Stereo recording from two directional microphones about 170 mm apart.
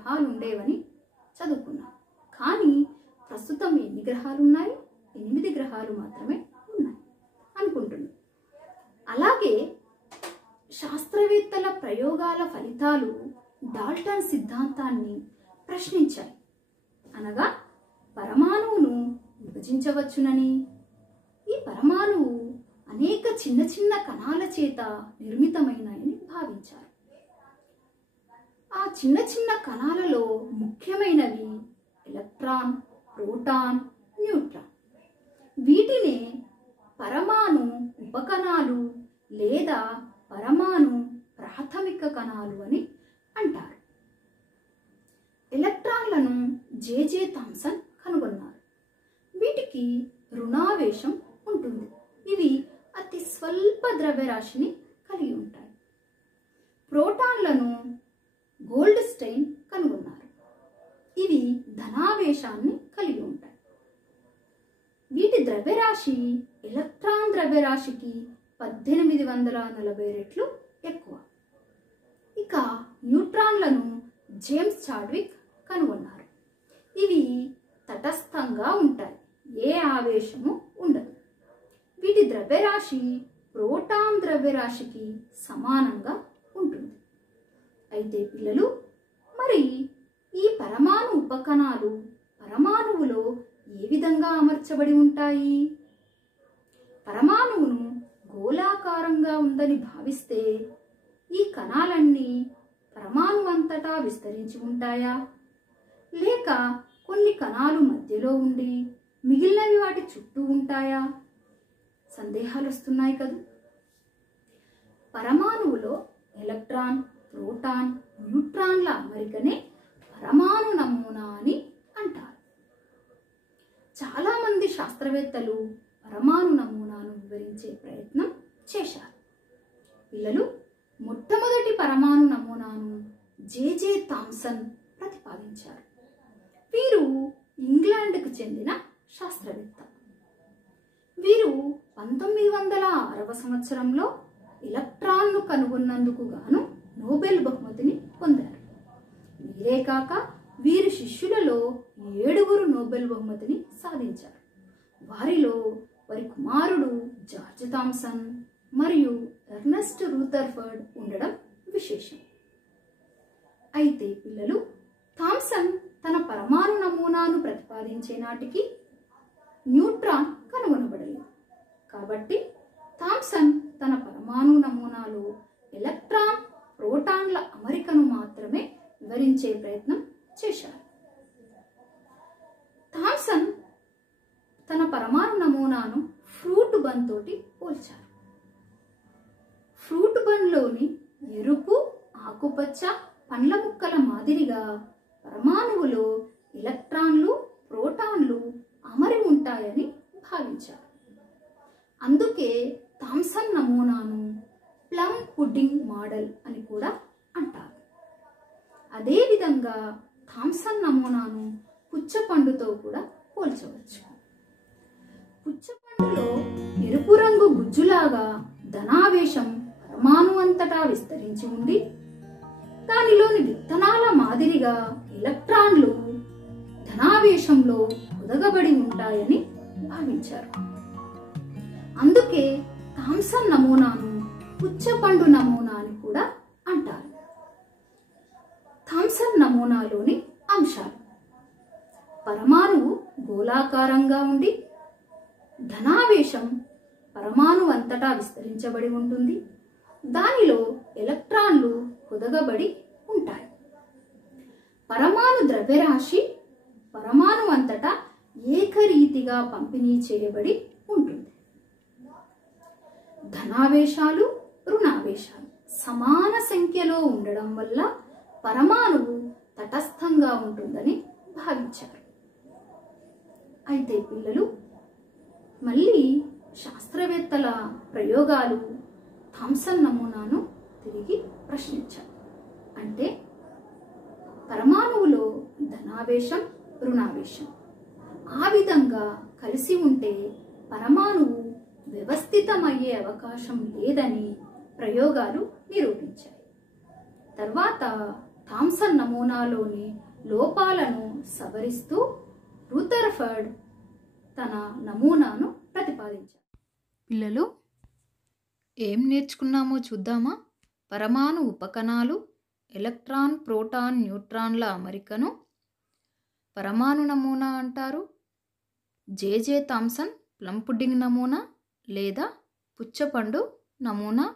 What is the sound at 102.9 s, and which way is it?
A woman's voice, 15° right (ahead or behind).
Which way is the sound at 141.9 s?
10° right (ahead or behind).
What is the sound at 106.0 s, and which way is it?
A woman's voice, 15° right (ahead or behind).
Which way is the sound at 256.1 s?
20° right (ahead or behind).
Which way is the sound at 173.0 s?
15° right (ahead or behind).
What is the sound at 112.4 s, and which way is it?
A woman's voice, 15° right (ahead or behind).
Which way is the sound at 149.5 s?
15° right (ahead or behind).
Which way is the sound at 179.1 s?
20° right (ahead or behind).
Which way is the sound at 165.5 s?
10° right (ahead or behind).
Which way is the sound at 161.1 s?
15° right (ahead or behind).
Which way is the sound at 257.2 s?
15° right (ahead or behind).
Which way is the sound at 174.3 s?
20° right (ahead or behind).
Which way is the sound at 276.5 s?
15° right (ahead or behind).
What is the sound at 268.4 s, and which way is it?
A woman's voice, 15° right (ahead or behind).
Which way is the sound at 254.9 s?
20° right (ahead or behind).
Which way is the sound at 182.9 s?
15° right (ahead or behind).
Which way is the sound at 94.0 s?
15° right (ahead or behind).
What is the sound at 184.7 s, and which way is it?
A woman's voice, 10° right (ahead or behind).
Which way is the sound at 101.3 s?
10° right (ahead or behind).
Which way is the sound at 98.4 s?
10° right (ahead or behind).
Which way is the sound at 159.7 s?
15° right (ahead or behind).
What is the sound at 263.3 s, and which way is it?
A woman's voice, 20° right (ahead or behind).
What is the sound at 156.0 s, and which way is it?
A woman's voice, 15° right (ahead or behind).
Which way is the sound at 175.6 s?
15° right (ahead or behind).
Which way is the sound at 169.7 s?
20° right (ahead or behind).